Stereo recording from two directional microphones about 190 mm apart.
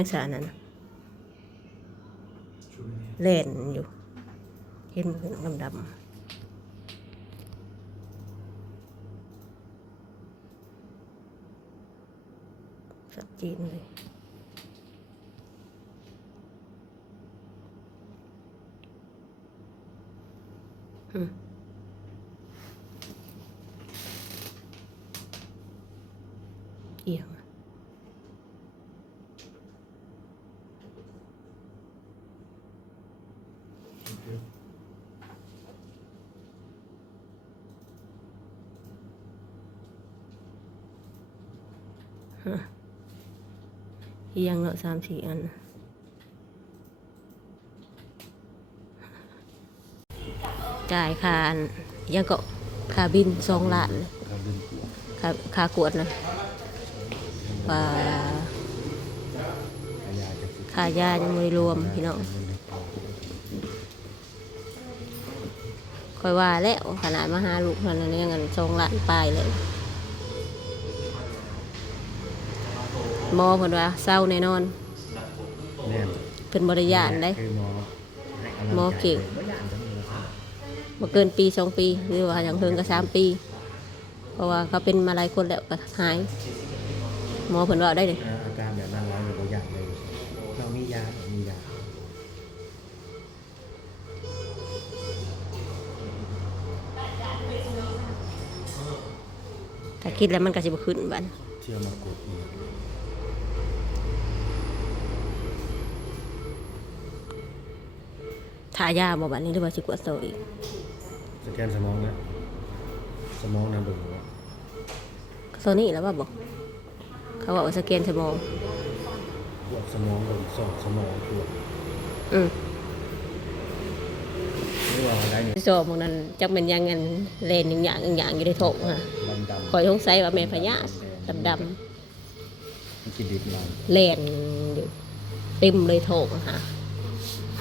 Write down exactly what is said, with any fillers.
สานั่นเล่นอยู่เห็นมันดำๆชัดเจนเลยอืมเอียงฮะเอียงเนาะสามสี่อันจ่ายค่ายังก็ค่าบินสองล้านค่าค่ากวดนะว่าค่ายายังไม่รวมพี่น้องคอยว่าแล้วขนาดมาหาลูกนั่นนี่เงินสองล้านปลายเลยหมอเพิ่นว่าเศร้าแน่นอนเพิ่นบริยานได้หมอเก่งบ่เกินปีสองปีหรือว่าอย่างเพิ่นก็สามปีเพราะว่าเขาเป็นมาหลายคนแล้วก็หายหมอเพิ่นว่าได้เลยอาการแบบนั้นร้ายบ่อยากเลยเรามียามียาถ้าคิดแล้วมันก็สิบ่ขึ้นบัดเชื่อมากดทายาบ่บัดนี้หรือว่าสิกวดโซอีกสแกนสมองนะสมองนะดูว่าโซนี่แล้วว่าบอกเขาบอกว่าสแกนสมองปวดสมองกับสอบสมองปวดอืมนี่ว่าอะไรเนี่ยสอบพวกนั้นจักเป็นยังเงินเลนอย่างอย่างอย่างอยู่ในโถงฮะคอยสงสัยว่าแม่พญาดำดำเลนอยู่เต็มเลยโถงฮะ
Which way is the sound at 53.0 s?
20° left (ahead or behind).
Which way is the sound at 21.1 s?
5° right (ahead or behind).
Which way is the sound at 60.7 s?
10° left (ahead or behind).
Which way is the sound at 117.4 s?
15° left (ahead or behind).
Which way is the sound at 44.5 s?
20° right (ahead or behind).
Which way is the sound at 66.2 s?
15° left (ahead or behind).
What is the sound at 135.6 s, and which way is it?
Speech, 35° left (ahead or behind).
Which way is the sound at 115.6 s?
20° left (ahead or behind).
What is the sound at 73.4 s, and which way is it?
Speech, 15° left (ahead or behind).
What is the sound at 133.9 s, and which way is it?
Speech, 35° left (ahead or behind).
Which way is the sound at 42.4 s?
10° right (ahead or behind).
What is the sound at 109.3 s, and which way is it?
Speech, 25° left (ahead or behind).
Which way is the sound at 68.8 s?
25° left (ahead or behind).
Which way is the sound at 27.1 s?
5° right (ahead or behind).